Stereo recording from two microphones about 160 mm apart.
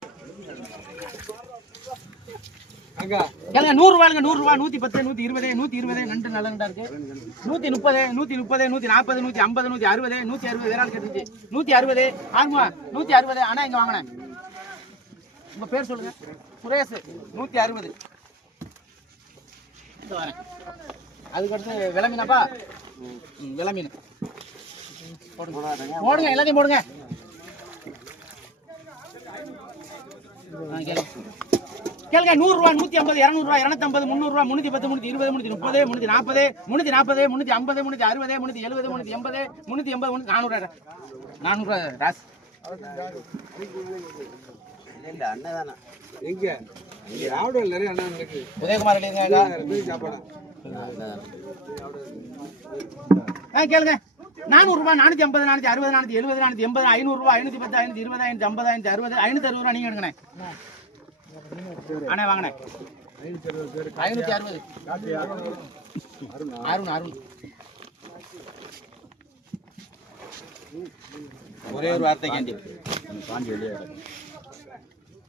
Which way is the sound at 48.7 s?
45° left (ahead or behind).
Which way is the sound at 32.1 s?
45° left (ahead or behind).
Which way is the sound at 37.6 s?
50° left (ahead or behind).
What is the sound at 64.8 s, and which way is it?
Speech, 40° right (ahead or behind).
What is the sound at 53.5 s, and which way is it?
A man's voice, 50° left (ahead or behind).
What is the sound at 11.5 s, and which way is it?
A man's voice, 45° left (ahead or behind).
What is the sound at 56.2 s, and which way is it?
Speech, 55° left (ahead or behind).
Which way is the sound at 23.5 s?
35° left (ahead or behind).